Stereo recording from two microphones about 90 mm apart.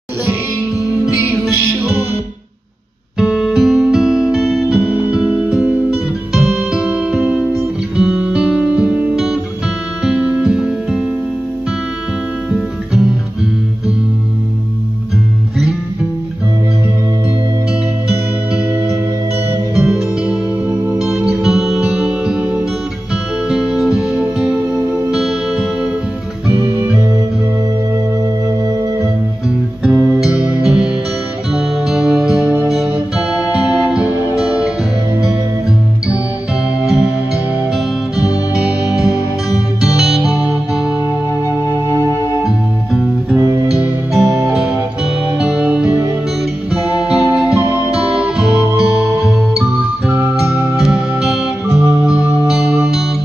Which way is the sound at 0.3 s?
20° right (ahead or behind).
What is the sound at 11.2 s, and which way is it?
Guitar, 5° right (ahead or behind).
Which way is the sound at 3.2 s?
5° right (ahead or behind).